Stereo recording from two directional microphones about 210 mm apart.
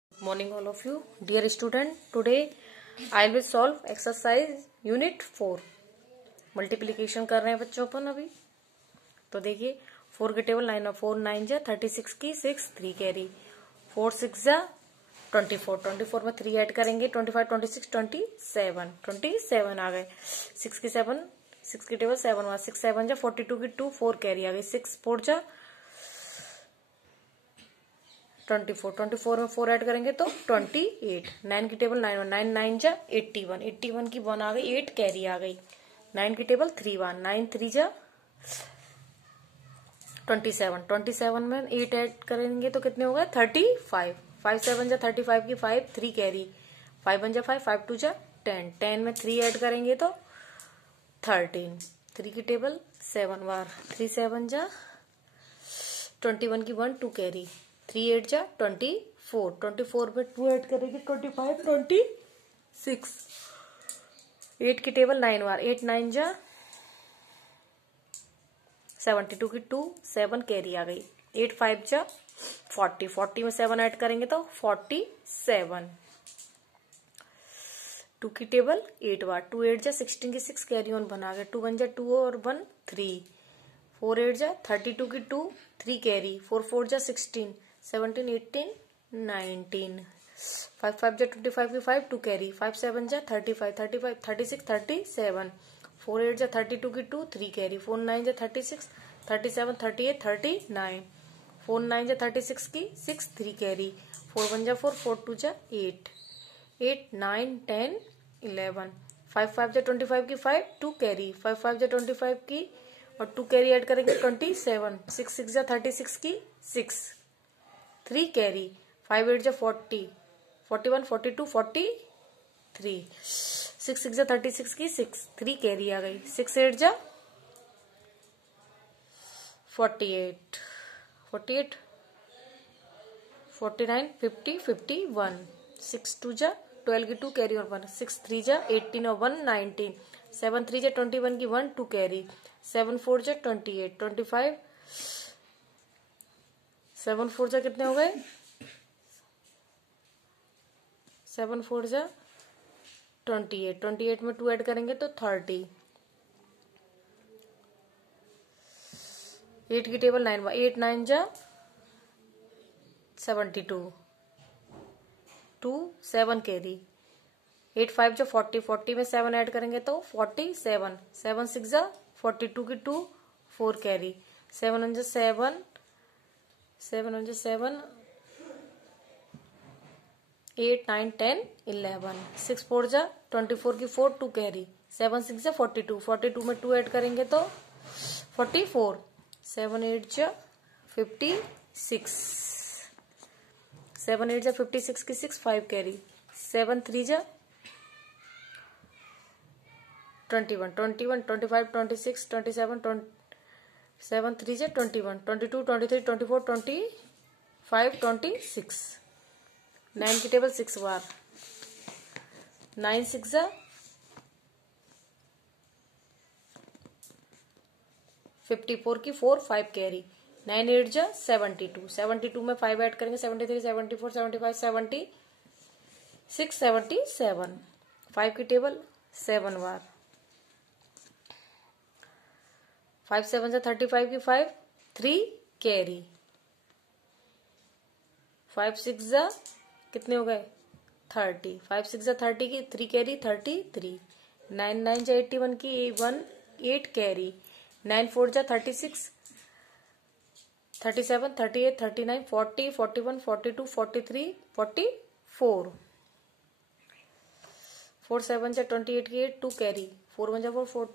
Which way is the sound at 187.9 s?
20° left (ahead or behind).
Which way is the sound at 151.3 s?
25° left (ahead or behind).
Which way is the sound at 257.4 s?
20° left (ahead or behind).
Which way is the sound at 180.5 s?
20° left (ahead or behind).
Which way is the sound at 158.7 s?
15° left (ahead or behind).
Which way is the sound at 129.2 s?
20° left (ahead or behind).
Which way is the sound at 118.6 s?
15° left (ahead or behind).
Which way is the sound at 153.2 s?
25° left (ahead or behind).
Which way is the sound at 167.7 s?
15° left (ahead or behind).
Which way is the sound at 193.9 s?
10° left (ahead or behind).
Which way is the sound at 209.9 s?
15° left (ahead or behind).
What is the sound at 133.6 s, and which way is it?
A woman's voice, 20° left (ahead or behind).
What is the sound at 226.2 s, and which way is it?
A woman's voice, 20° left (ahead or behind).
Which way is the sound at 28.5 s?
15° left (ahead or behind).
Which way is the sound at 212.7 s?
15° left (ahead or behind).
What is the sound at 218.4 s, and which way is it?
A woman's voice, 20° left (ahead or behind).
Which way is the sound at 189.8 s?
20° left (ahead or behind).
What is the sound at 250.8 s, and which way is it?
Speech, 20° left (ahead or behind).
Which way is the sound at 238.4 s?
20° left (ahead or behind).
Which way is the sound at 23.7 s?
10° left (ahead or behind).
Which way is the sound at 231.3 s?
15° left (ahead or behind).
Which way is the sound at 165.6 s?
15° left (ahead or behind).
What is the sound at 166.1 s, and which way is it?
Speech, 15° left (ahead or behind).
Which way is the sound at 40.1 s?
10° left (ahead or behind).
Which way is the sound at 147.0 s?
20° left (ahead or behind).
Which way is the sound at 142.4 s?
20° left (ahead or behind).